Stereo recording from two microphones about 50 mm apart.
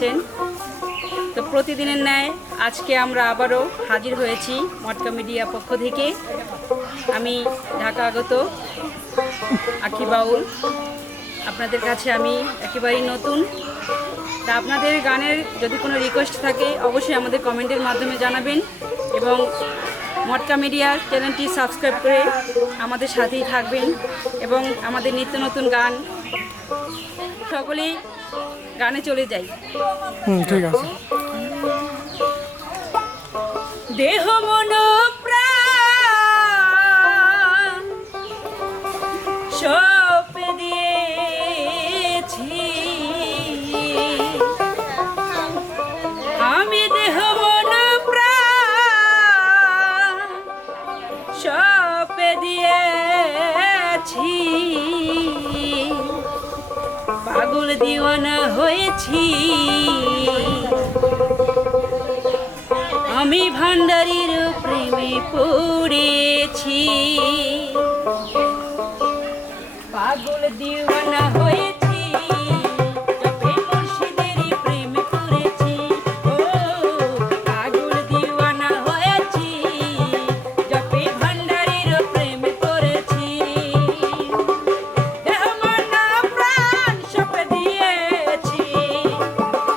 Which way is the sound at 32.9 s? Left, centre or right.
Left.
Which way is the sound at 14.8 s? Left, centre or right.
Centre.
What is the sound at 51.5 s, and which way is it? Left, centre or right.
Music, centre.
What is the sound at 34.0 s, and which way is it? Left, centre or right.
Female singing, centre.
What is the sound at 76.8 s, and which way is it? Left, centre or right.
Music, right.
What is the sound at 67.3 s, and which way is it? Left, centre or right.
Music, centre.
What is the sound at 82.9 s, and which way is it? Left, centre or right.
Music, right.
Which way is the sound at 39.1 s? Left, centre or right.
Centre.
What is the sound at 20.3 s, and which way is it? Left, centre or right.
A woman's voice, centre.